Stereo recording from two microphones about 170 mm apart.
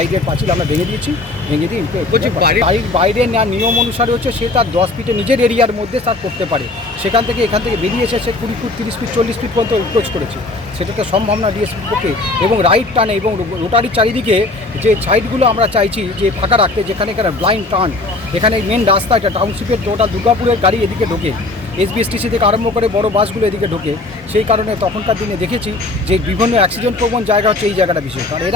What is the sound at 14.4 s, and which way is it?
Speech, 40° right (ahead or behind).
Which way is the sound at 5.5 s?
35° right (ahead or behind).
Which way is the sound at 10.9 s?
35° right (ahead or behind).